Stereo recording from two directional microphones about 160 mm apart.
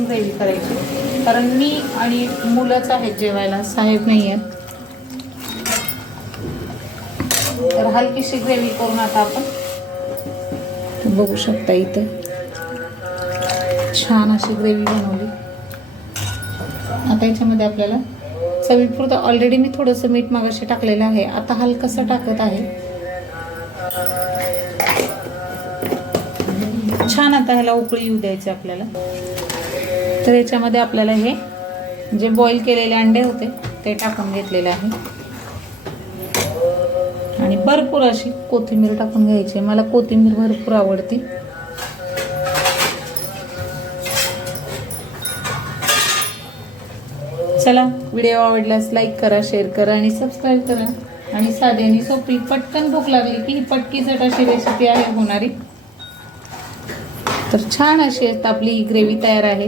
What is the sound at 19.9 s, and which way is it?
A woman's voice, 45° right (ahead or behind).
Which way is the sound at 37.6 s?
40° right (ahead or behind).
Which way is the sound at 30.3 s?
45° right (ahead or behind).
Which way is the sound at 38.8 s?
20° right (ahead or behind).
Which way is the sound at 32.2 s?
35° right (ahead or behind).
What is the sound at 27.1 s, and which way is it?
A woman's voice, 45° right (ahead or behind).